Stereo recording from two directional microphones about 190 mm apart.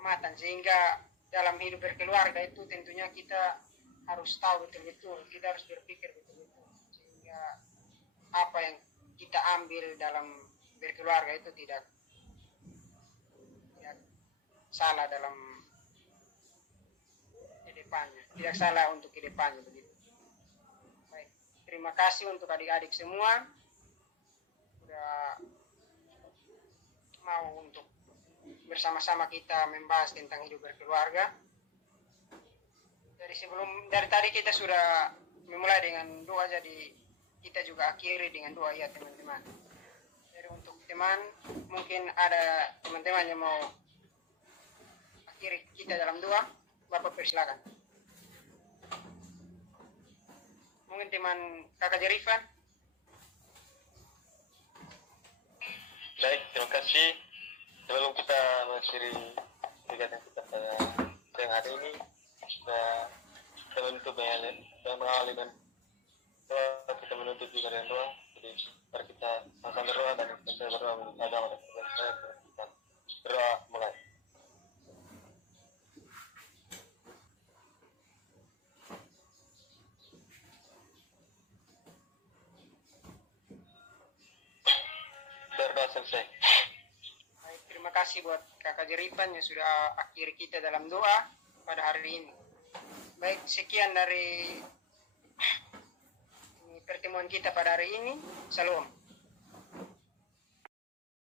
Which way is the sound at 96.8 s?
45° left (ahead or behind).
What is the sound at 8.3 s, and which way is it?
A man's voice, 45° left (ahead or behind).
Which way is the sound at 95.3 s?
45° left (ahead or behind).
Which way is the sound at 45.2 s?
45° left (ahead or behind).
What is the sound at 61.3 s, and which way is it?
Cupboard open or close, 40° left (ahead or behind).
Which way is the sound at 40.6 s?
45° left (ahead or behind).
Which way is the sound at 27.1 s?
45° left (ahead or behind).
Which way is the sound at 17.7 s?
40° left (ahead or behind).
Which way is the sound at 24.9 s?
40° left (ahead or behind).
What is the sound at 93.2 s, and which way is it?
Speech, 40° left (ahead or behind).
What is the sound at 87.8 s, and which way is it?
Speech, 40° left (ahead or behind).